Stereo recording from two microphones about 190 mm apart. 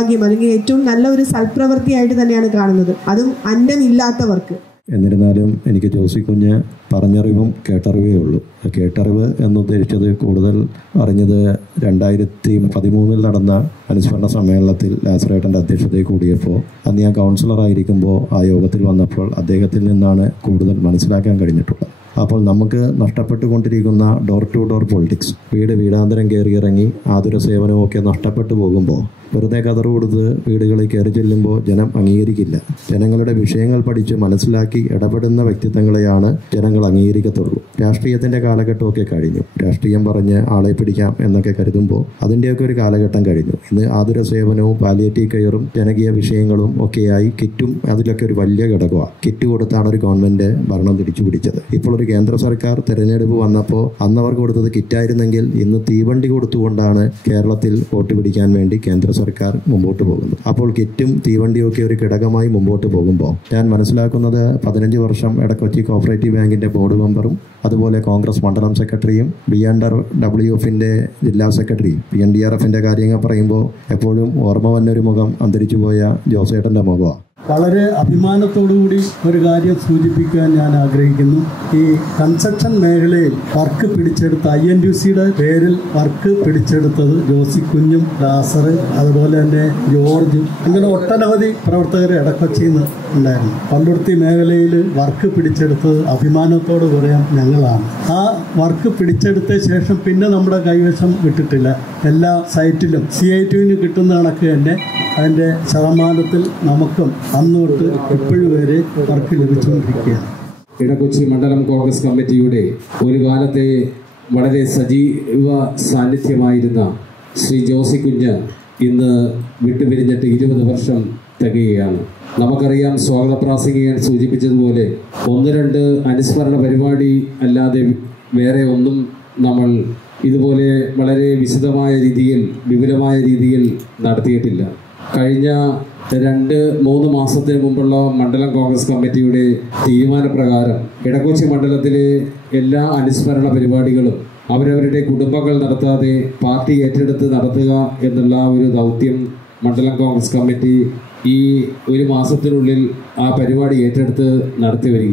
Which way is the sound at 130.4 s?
65° left (ahead or behind).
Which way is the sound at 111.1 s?
70° left (ahead or behind).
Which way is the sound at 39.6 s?
55° left (ahead or behind).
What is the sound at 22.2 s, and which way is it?
Speech, 55° left (ahead or behind).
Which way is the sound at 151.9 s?
65° left (ahead or behind).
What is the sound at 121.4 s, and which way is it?
Speech, 70° left (ahead or behind).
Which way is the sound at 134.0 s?
65° left (ahead or behind).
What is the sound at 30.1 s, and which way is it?
Speech, 55° left (ahead or behind).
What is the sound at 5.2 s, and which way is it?
A man's voice, 55° left (ahead or behind).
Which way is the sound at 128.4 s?
65° left (ahead or behind).